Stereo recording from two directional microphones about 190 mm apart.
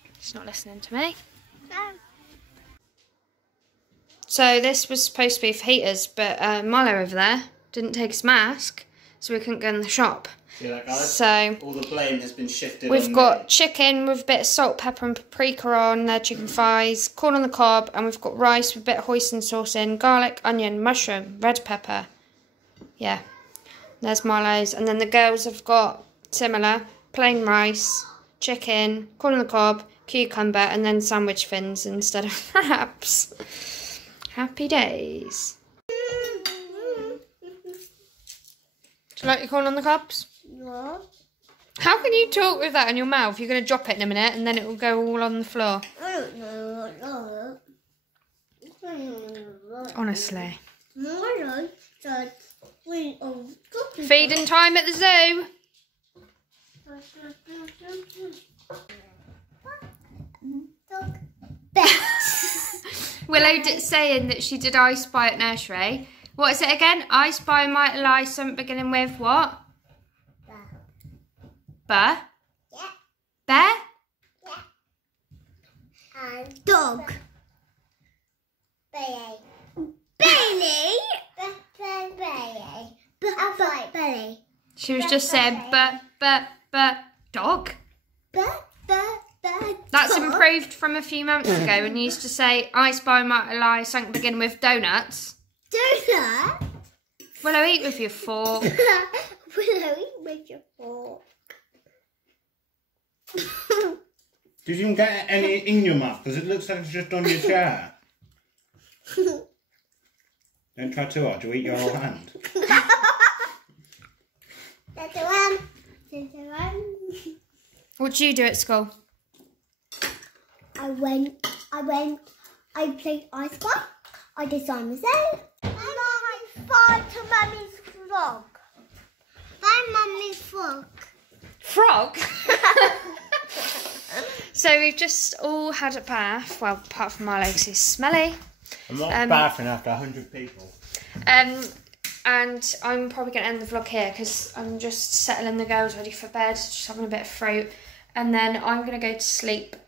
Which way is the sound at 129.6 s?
Centre (ahead or behind).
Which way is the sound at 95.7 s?
40° right (ahead or behind).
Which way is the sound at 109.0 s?
50° right (ahead or behind).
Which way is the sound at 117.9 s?
45° right (ahead or behind).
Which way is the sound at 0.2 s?
5° right (ahead or behind).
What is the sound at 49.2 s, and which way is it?
Speech, 10° left (ahead or behind).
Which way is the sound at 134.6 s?
5° left (ahead or behind).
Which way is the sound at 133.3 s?
45° right (ahead or behind).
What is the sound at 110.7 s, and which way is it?
Speech, 50° left (ahead or behind).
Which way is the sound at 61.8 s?
Centre (ahead or behind).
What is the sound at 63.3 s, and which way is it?
A woman's voice, centre (ahead or behind).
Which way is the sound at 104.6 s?
55° left (ahead or behind).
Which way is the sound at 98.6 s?
40° right (ahead or behind).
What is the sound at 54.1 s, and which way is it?
A woman's voice, 5° left (ahead or behind).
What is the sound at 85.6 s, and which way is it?
A woman's voice, centre (ahead or behind).